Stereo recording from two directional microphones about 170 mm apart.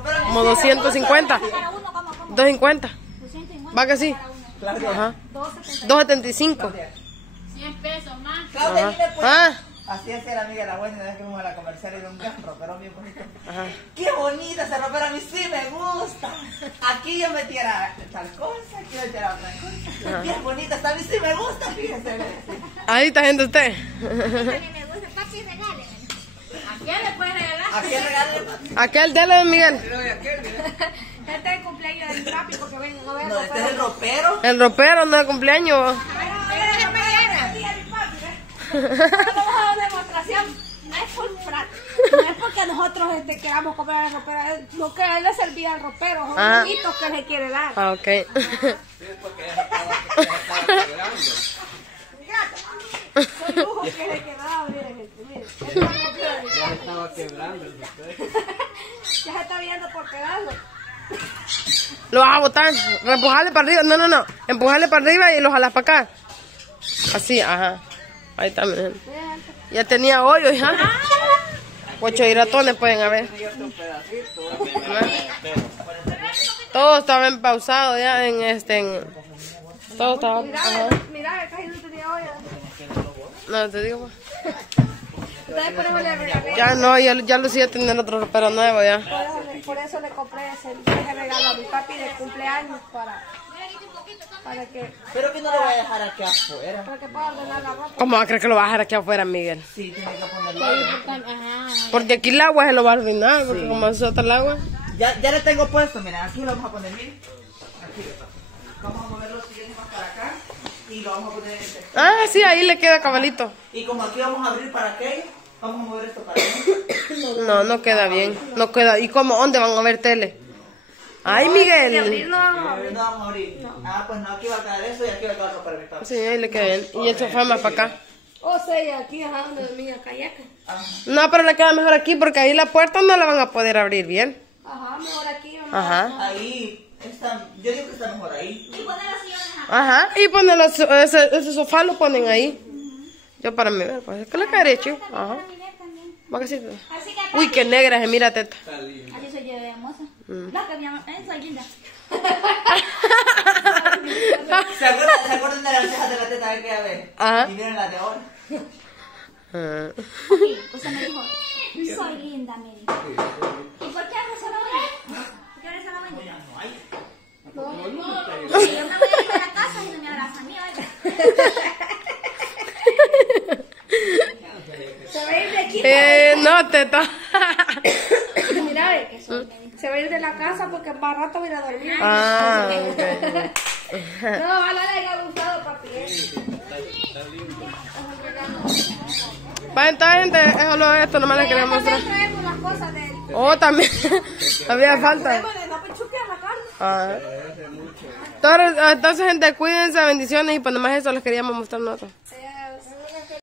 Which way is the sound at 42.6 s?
40° right (ahead or behind).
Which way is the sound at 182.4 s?
15° right (ahead or behind).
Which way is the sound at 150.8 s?
90° right.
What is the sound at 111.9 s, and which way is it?
A woman's voice, 5° right (ahead or behind).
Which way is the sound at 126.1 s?
20° right (ahead or behind).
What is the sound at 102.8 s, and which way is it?
Speech, 40° right (ahead or behind).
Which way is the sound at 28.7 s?
20° right (ahead or behind).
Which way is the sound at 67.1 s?
15° right (ahead or behind).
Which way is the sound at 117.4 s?
15° right (ahead or behind).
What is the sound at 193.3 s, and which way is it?
Speech, 10° right (ahead or behind).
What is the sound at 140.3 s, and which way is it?
A man's voice, 15° left (ahead or behind).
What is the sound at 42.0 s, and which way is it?
A man's voice, 15° right (ahead or behind).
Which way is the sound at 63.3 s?
15° right (ahead or behind).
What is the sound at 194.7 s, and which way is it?
Speech, 10° right (ahead or behind).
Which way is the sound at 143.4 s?
15° right (ahead or behind).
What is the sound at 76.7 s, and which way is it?
Speech, 10° right (ahead or behind).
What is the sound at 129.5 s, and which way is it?
A woman's voice, 75° right (ahead or behind).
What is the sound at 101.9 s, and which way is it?
Speech, 5° left (ahead or behind).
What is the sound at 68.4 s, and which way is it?
A man's voice, 30° right (ahead or behind).